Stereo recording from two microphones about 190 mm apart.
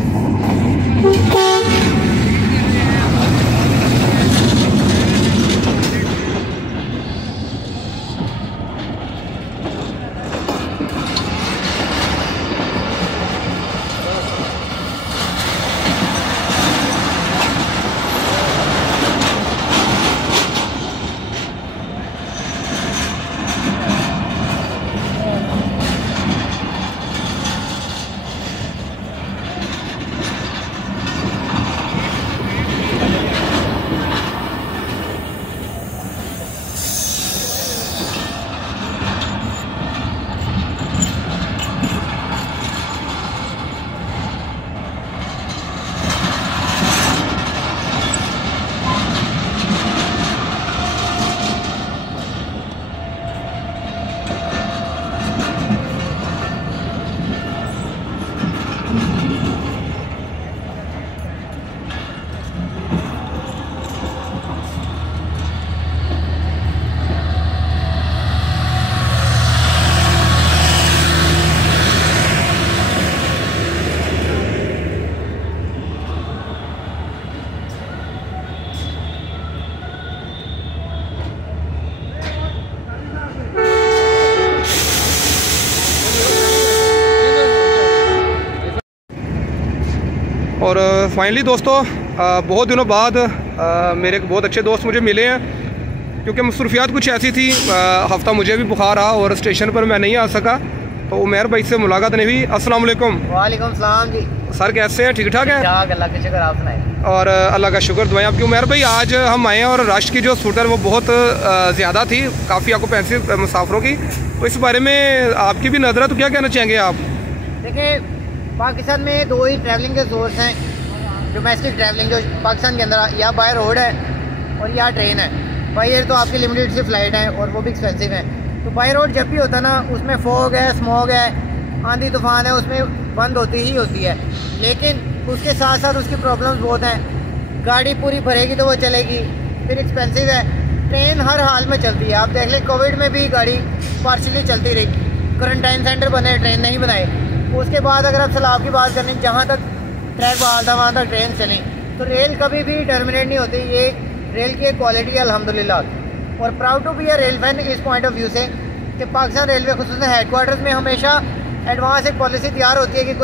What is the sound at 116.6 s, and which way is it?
Speech, 5° left (ahead or behind).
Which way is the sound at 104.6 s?
Centre (ahead or behind).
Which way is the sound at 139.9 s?
15° left (ahead or behind).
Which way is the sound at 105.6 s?
15° left (ahead or behind).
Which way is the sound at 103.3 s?
15° left (ahead or behind).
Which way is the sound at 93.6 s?
5° left (ahead or behind).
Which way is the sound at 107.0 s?
Centre (ahead or behind).